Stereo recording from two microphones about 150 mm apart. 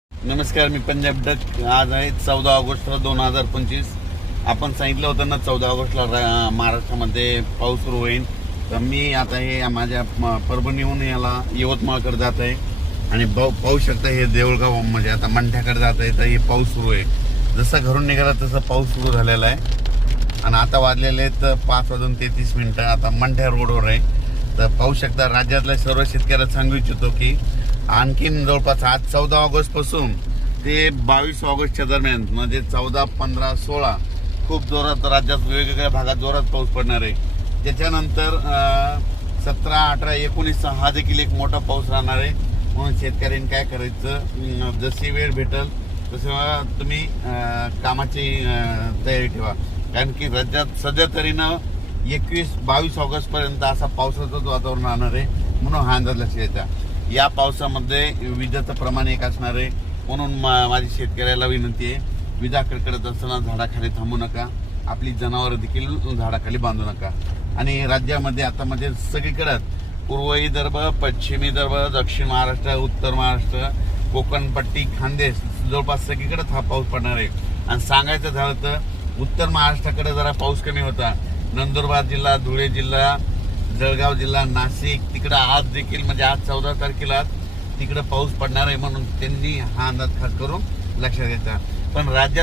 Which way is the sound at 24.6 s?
90° right.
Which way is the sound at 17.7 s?
60° right (ahead or behind).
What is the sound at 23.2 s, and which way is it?
Speech, 65° right (ahead or behind).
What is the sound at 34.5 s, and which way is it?
Speech, 15° right (ahead or behind).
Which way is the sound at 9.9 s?
Centre (ahead or behind).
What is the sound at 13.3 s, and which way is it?
Speech, 65° right (ahead or behind).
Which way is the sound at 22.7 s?
70° right (ahead or behind).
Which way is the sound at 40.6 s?
20° right (ahead or behind).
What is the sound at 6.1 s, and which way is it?
Speech, 55° right (ahead or behind).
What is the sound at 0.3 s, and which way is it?
Speech, 50° right (ahead or behind).